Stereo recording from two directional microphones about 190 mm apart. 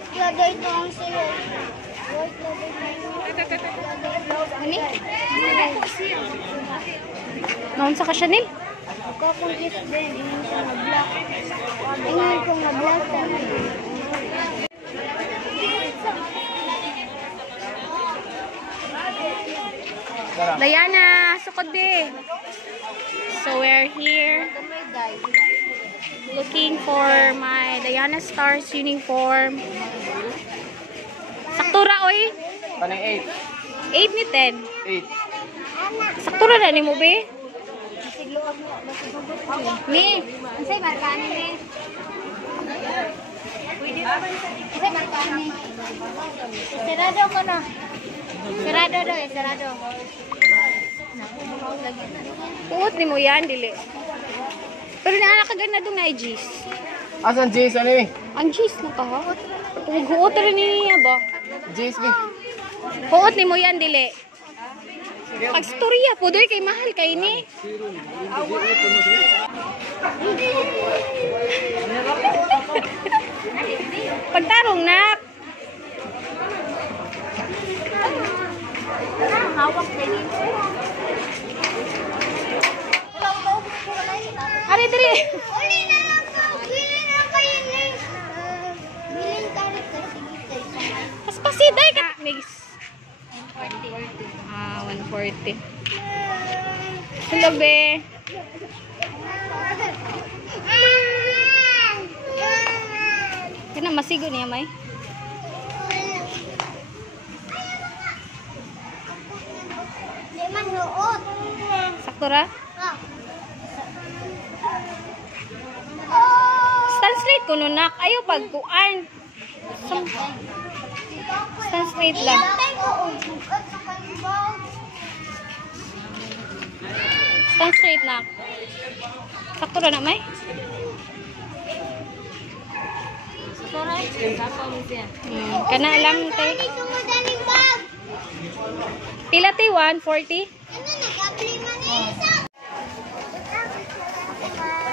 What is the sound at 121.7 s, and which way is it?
A child's voice, 5° right (ahead or behind).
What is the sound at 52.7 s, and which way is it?
Speech, 10° right (ahead or behind).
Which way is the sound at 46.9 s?
25° left (ahead or behind).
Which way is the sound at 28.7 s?
25° right (ahead or behind).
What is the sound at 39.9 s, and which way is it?
A child's voice, 60° right (ahead or behind).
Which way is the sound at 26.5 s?
35° right (ahead or behind).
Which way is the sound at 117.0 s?
10° right (ahead or behind).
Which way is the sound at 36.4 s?
5° right (ahead or behind).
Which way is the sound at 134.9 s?
Centre (ahead or behind).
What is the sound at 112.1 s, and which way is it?
Children playing, 10° right (ahead or behind).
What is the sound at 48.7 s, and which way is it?
A woman's voice, 5° left (ahead or behind).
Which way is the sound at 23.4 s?
30° right (ahead or behind).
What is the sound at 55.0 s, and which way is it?
Speech, 15° right (ahead or behind).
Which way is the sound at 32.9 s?
10° left (ahead or behind).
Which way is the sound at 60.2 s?
30° right (ahead or behind).